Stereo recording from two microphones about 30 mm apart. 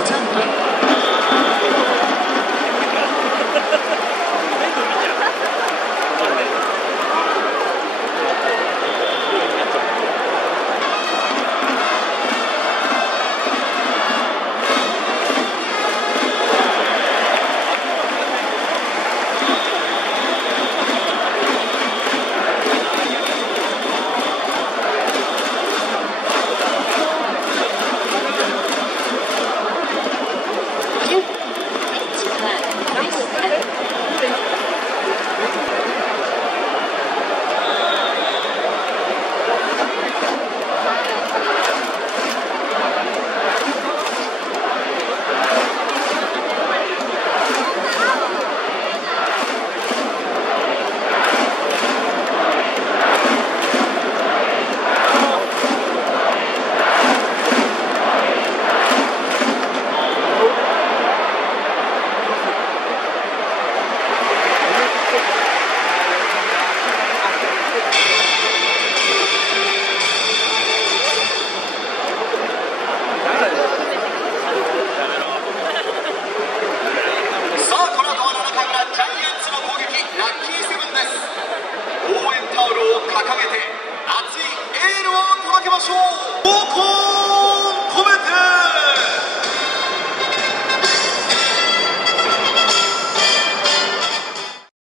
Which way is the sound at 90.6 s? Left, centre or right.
Centre.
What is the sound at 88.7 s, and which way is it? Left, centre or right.
Music, centre.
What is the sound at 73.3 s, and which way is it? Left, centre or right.
Chatter, right.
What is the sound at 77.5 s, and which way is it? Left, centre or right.
Chatter, left.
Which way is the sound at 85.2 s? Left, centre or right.
Left.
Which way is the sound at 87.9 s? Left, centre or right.
Centre.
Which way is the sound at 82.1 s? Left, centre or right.
Left.